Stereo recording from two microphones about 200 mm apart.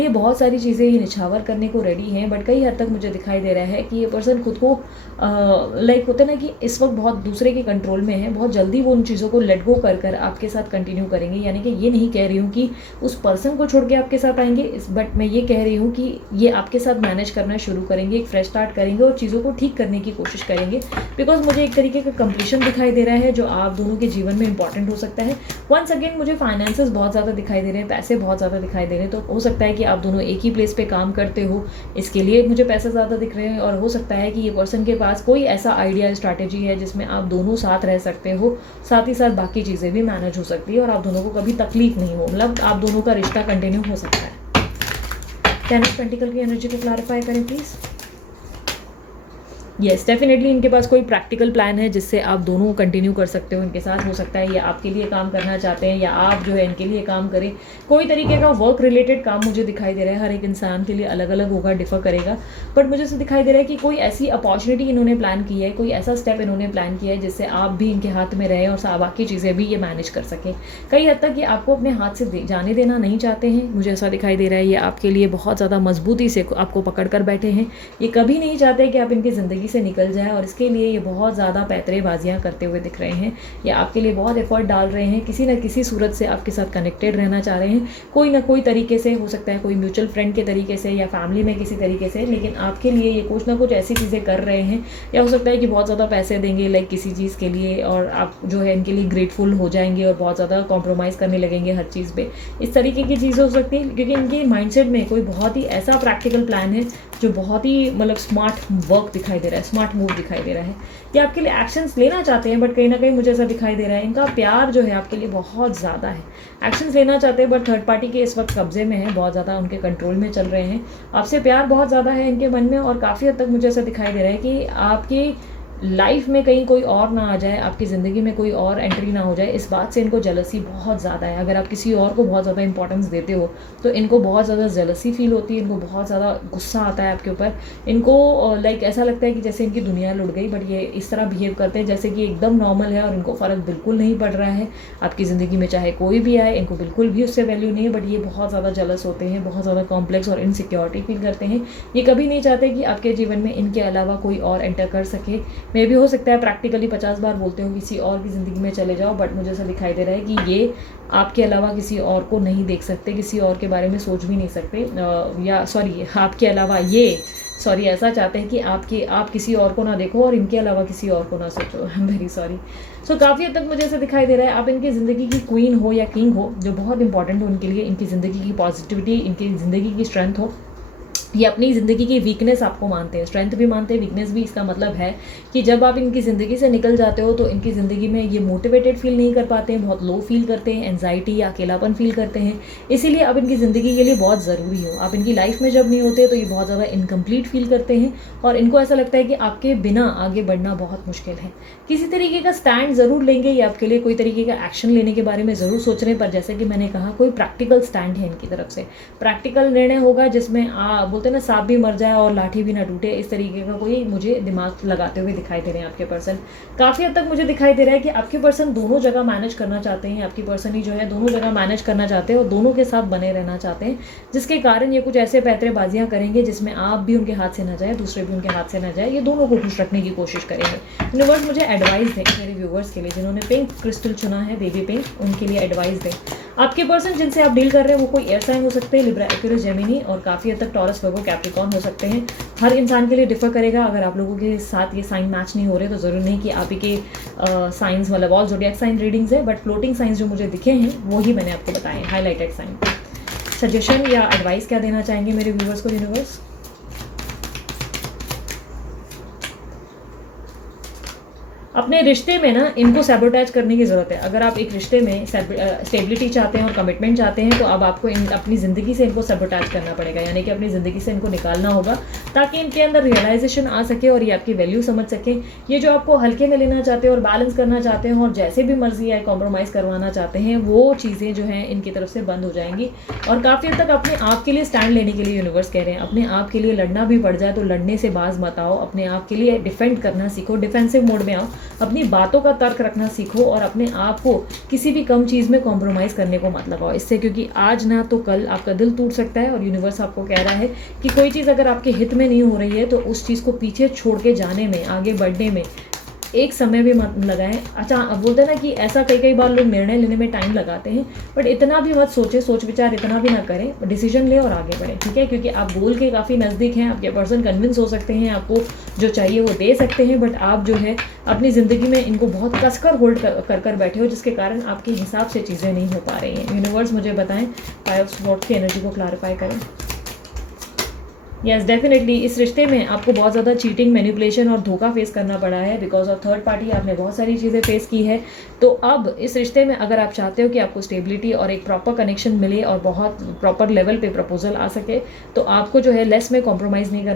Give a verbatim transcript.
ये बहुत सारी चीज़ें ये निछावर करने को रेडी हैं, बट कई हद तक मुझे दिखाई दे रहा है कि ये पर्सन खुद को लाइक होता है ना कि इस वक्त बहुत दूसरे के कंट्रोल में है, बहुत जल्दी वो उन चीज़ों को लेट गो कर कर आपके साथ कंटिन्यू करेंगे। यानी कि ये नहीं कह रही हूँ कि उस पर्सन को छोड़ के आपके साथ आएंगे, बट मैं ये कह रही हूँ कि ये आपके साथ मैनेज करना शुरू करेंगे, एक फ्रेश स्टार्ट करेंगे और चीज़ों को ठीक करने की कोशिश करेंगे। बिकॉज मुझे एक तरीके का कंप्लीशन दिखाई दे रहा है जो आप दोनों के जीवन में इंपॉर्टेंट हो सकता है। वंस अगेन मुझे फाइनेंसेस बहुत ज़्यादा दिखाई दे रहे हैं, पैसे बहुत ज़्यादा दिखाई दे रहे हैं, तो हो सकता है कि आप दोनों एक ही प्लेस पे काम करते हो, इसके लिए मुझे पैसे ज़्यादा दिख रहे हैं। और हो सकता है कि ये पर्सन के पास कोई ऐसा आइडिया स्ट्रैटेजी है जिसमें आप दोनों साथ रह सकते हो, साथ ही साथ बाकी चीज़ें भी मैनेज हो सकती है और आप दोनों को कभी तकलीफ नहीं हो, मतलब आप दोनों का रिश्ता कंटिन्यू हो सकता है। टेन ऑफ पेंटिकल की एनर्जी को क्लैरिफाई करें प्लीज़। येस, डेफिनेटली इनके पास कोई प्रैक्टिकल प्लान है जिससे आप दोनों कंटिन्यू कर सकते हो इनके साथ। हो सकता है ये आपके लिए काम करना चाहते हैं या आप जो है इनके लिए काम करें। कोई तरीके का वर्क रिलेटेड काम मुझे दिखाई दे रहा है, हर एक इंसान के लिए अलग अलग होगा, डिफर करेगा, बट मुझे से दिखाई दे रहा है कि कोई ऐसी अपॉर्चुनिटी इन्होंने प्लान की है, कोई ऐसा स्टेप इन्होंने प्लान किया है जिससे आप भी इनके हाथ में रहें और बाकी चीज़ें भी ये मैनेज कर सकें। कई हद तक ये आपको अपने हाथ से दे, जाने देना नहीं चाहते हैं, मुझे ऐसा दिखाई दे रहा है। ये आपके लिए बहुत ज़्यादा मजबूती से आपको पकड़ कर बैठे हैं, ये कभी नहीं चाहते कि आप इनकी ज़िंदगी से निकल जाए और इसके लिए ये बहुत ज़्यादा पैतरेबाजियाँ करते हुए दिख रहे हैं। ये आपके लिए बहुत एफर्ट डाल रहे हैं, किसी न किसी सूरत से आपके साथ कनेक्टेड रहना चाह रहे हैं, कोई ना कोई तरीके से, हो सकता है कोई म्यूचुअल फ्रेंड के तरीके से या फैमिली में किसी तरीके से, लेकिन आपके लिए ये कुछ ना कुछ ऐसी चीज़ें कर रहे हैं। या हो सकता है कि बहुत ज़्यादा पैसे देंगे लाइक किसी चीज़ के लिए और आप जो है इनके लिए ग्रेटफुल हो जाएंगे और बहुत ज़्यादा कॉम्प्रोमाइज़ करने लगेंगे हर चीज़ पे। इस तरीके की चीज़ें हो सकती है क्योंकि इनके माइंडसेट में कोई बहुत ही ऐसा प्रैक्टिकल प्लान है जो बहुत ही मतलब स्मार्ट वर्क दिखाई दे रहा है, स्मार्ट मूव दिखाई दे रहा है। ये आपके लिए एक्शंस लेना चाहते हैं, बट कहीं ना कहीं मुझे ऐसा दिखाई दे रहा है इनका प्यार जो है आपके लिए बहुत ज़्यादा है। एक्शंस लेना चाहते हैं बट थर्ड पार्टी के इस वक्त कब्जे में है, बहुत ज़्यादा उनके कंट्रोल में चल रहे हैं। आपसे प्यार बहुत ज़्यादा है इनके मन में और काफ़ी हद तक मुझे ऐसा दिखाई दे रहा है कि आपकी लाइफ में कहीं कोई और ना आ जाए, आपकी ज़िंदगी में कोई और एंट्री ना हो जाए, इस बात से इनको जेलसी बहुत ज़्यादा है। अगर आप किसी और को बहुत ज़्यादा इंपॉर्टेंस देते हो तो इनको बहुत ज़्यादा जेलसी फील होती है, इनको बहुत ज़्यादा गुस्सा आता है आपके ऊपर। इनको लाइक ऐसा लगता है कि जैसे इनकी दुनिया लुट गई, बट ये इस तरह बिहेव करते हैं जैसे कि एकदम नॉर्मल है और इनको फ़र्क बिल्कुल नहीं पड़ रहा है। आपकी ज़िंदगी में चाहे कोई भी आए, इनको बिल्कुल भी उससे वैल्यू नहीं है, बट ये बहुत ज़्यादा जेलस होते हैं, बहुत ज़्यादा कॉम्प्लेक्स और इनसिक्योरिटी फील करते हैं। ये कभी नहीं चाहते कि आपके जीवन में इनके अलावा कोई और एंटर कर सके। मे भी हो सकता है प्रैक्टिकली पचास बार बोलते हो किसी और की ज़िंदगी में चले जाओ, बट मुझे ऐसा दिखाई दे रहा है कि ये आपके अलावा किसी और को नहीं देख सकते, किसी और के बारे में सोच भी नहीं सकते, या सॉरी आपके अलावा ये सॉरी ऐसा चाहते हैं कि आपके आप किसी और को ना देखो और इनके अलावा किसी और को ना सोचो। I am very sorry. सो काफ़ी हद तक मुझे ऐसा दिखाई दे रहा है आप इनकी ज़िंदगी की क्वीन हो या किंग हो, जो बहुत इंपॉर्टेंट हो उनके लिए, इनकी ज़िंदगी की पॉजिटिविटी, इनकी ज़िंदगी की स्ट्रेंथ हो। ये अपनी ज़िंदगी की वीकनेस आपको मानते हैं, स्ट्रेंथ भी मानते हैं, वीकनेस भी। इसका मतलब है कि जब आप इनकी ज़िंदगी से निकल जाते हो तो इनकी ज़िंदगी में ये मोटिवेटेड फील नहीं कर पाते हैं, बहुत लो फील करते हैं, एंजाइटी या अकेलापन फील करते हैं। इसीलिए आप इनकी ज़िंदगी के लिए बहुत ज़रूरी हो। आप इनकी लाइफ में जब नहीं होते तो ये बहुत ज़्यादा इनकम्प्लीट फील करते हैं और इनको ऐसा लगता है कि आपके बिना आगे बढ़ना बहुत मुश्किल है। किसी तरीके का स्टैंड ज़रूर लेंगे, ये आपके लिए कोई तरीके का एक्शन लेने के बारे में ज़रूर सोच रहे हैं, पर जैसे कि मैंने कहा कोई प्रैक्टिकल स्टैंड है इनकी तरफ से। प्रैक्टिकल निर्णय होगा जिसमें आ बोलते हैं ना सांप भी मर जाए और लाठी भी ना टूटे, इस तरीके का कोई मुझे दिमाग लगाते हुए दिखाई दे रहे हैं आपके पर्सन। काफ़ी हद तक मुझे दिखाई दे रहा है कि आपके पर्सन दोनों जगह मैनेज करना चाहते हैं, आपकी पर्सन ही जो है दोनों जगह मैनेज करना चाहते हैं और दोनों के साथ बने रहना चाहते हैं, जिसके कारण ये कुछ ऐसे पैतरेबाजियाँ करेंगे जिसमें आप भी उनके हाथ से ना जाए, दूसरे भी उनके हाथ से ना जाए, ये दोनों को खुश रखने की कोशिश करेंगे। यूनिवर्स मुझे एडवाइस दें मेरे व्यूवर्स के लिए जिन्होंने पिंक क्रिस्टल चुना है, बेबी पिंक, उनके लिए एडवाइस दें। आपके पर्सन जिनसे आप डील कर रहे हैं वो कोई एयर साइन हो सकते हैं, लिब्रा, एक्वेरियस, जेमिनी और काफ़ी हद तक टॉरस, वर्गो, कैप्रिकॉर्न हो सकते हैं। हर इंसान के लिए डिफर करेगा। अगर आप लोगों के साथ ये साइन मैच नहीं हो रहे तो ज़रूर नहीं कि आप ही के साइंस मतलब ऑल ज़ोडिएक साइन रीडिंग्स है, बट फ्लोटिंग साइंस जो मुझे दिखे हैं वो ही मैंने आपको बताए हैं, हाईलाइटेड साइन। सजेशन या एडवाइस क्या देना चाहेंगे मेरे व्यूवर्स को यूनिवर्स? अपने रिश्ते में ना इनको सैबोटेज करने की ज़रूरत है। अगर आप एक रिश्ते में स्टेबिलिटी चाहते हैं और कमिटमेंट चाहते हैं तो अब आपको इन अपनी ज़िंदगी से इनको सैबोटेज करना पड़ेगा, यानी कि अपनी ज़िंदगी से इनको निकालना होगा ताकि इनके अंदर रियलाइजेशन आ सके और ये आपकी वैल्यू समझ सकें। ये जो आपको हल्के में लेना चाहते हैं और बैलेंस करना चाहते हैं और जैसे भी मर्जी है कॉम्प्रोमाइज़ करवाना चाहते हैं, वो चीज़ें जो हैं इनकी तरफ से बंद हो जाएंगी और काफ़ी हद तक अपने आप के लिए स्टैंड लेने के लिए यूनिवर्स कह रहे हैं। अपने आप के लिए लड़ना भी पड़ जाए तो लड़ने से बाज मत आओ, अपने आप के लिए डिफेंड करना सीखो, डिफेंसिव मोड में आओ, अपनी बातों का तर्क रखना सीखो और अपने आप को किसी भी कम चीज़ में कॉम्प्रोमाइज़ करने को मत लगाओ इससे, क्योंकि आज ना तो कल आपका दिल टूट सकता है। और यूनिवर्स आपको कह रहा है कि कोई चीज़ अगर आपके हित में नहीं हो रही है तो उस चीज़ को पीछे छोड़ के जाने में, आगे बढ़ने में एक समय भी मत लगाएं। अच्छा, अब बोलते हैं ना कि ऐसा कई कई बार लोग निर्णय लेने में टाइम लगाते हैं, बट इतना भी मत सोचें, सोच विचार इतना भी ना करें, डिसीजन लें और आगे बढ़ें, ठीक है? क्योंकि आप गोल के काफ़ी नज़दीक हैं, आपके पर्सन कन्विंस हो सकते हैं, आपको जो चाहिए वो दे सकते हैं, बट आप जो है अपनी ज़िंदगी में इनको बहुत कसकर होल्ड कर कर, कर बैठे हो, जिसके कारण आपके हिसाब से चीज़ें नहीं हो पा रही हैं। यूनिवर्स मुझे बताएं, फाइव ऑफ स्वॉर्ड्स की एनर्जी को क्लैरिफाई करें। यस yes, डेफिनेटली इस रिश्ते में आपको बहुत ज़्यादा चीटिंग, मैनिपुलेशन और धोखा फेस करना पड़ा है बिकॉज ऑफ थर्ड पार्टी। आपने बहुत सारी चीज़ें फेस की है। तो अब इस रिश्ते में अगर आप चाहते हो कि आपको स्टेबिलिटी और एक प्रॉपर कनेक्शन मिले और बहुत प्रॉपर लेवल पे प्रपोजल आ सके तो आपको जो है लेस में कॉम्प्रोमाइज़ नहीं करना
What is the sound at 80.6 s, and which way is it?
A woman's voice, 55° left (ahead or behind).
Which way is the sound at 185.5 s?
55° left (ahead or behind).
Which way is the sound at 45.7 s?
55° left (ahead or behind).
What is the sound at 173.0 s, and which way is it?
A woman's voice, 55° left (ahead or behind).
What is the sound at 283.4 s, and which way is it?
A woman's voice, 55° left (ahead or behind).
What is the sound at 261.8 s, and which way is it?
A woman's voice, 55° left (ahead or behind).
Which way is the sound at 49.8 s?
55° left (ahead or behind).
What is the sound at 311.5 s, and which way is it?
Speech, 55° left (ahead or behind).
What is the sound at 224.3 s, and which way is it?
A woman's voice, 55° left (ahead or behind).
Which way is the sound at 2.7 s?
55° left (ahead or behind).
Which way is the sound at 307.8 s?
55° left (ahead or behind).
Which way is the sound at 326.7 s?
55° left (ahead or behind).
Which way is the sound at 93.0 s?
55° left (ahead or behind).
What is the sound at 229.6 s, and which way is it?
Speech, 55° left (ahead or behind).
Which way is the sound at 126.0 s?
55° left (ahead or behind).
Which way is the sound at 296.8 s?
55° left (ahead or behind).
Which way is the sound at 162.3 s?
55° left (ahead or behind).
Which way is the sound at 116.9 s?
55° left (ahead or behind).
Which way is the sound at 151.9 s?
55° left (ahead or behind).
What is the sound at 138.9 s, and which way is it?
A woman's voice, 55° left (ahead or behind).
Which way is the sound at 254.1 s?
55° left (ahead or behind).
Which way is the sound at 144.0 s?
55° left (ahead or behind).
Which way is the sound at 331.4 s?
55° left (ahead or behind).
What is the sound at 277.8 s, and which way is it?
A woman's voice, 55° left (ahead or behind).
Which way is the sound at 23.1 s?
55° left (ahead or behind).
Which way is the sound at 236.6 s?
55° left (ahead or behind).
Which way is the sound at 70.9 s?
55° left (ahead or behind).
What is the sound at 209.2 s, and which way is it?
A woman's voice, 55° left (ahead or behind).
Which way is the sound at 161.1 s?
55° left (ahead or behind).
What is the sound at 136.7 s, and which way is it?
Speech, 55° left (ahead or behind).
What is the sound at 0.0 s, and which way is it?
A woman's voice, 55° left (ahead or behind).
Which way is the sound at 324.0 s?
55° left (ahead or behind).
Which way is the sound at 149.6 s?
55° left (ahead or behind).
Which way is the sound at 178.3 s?
55° left (ahead or behind).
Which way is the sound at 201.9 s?
55° left (ahead or behind).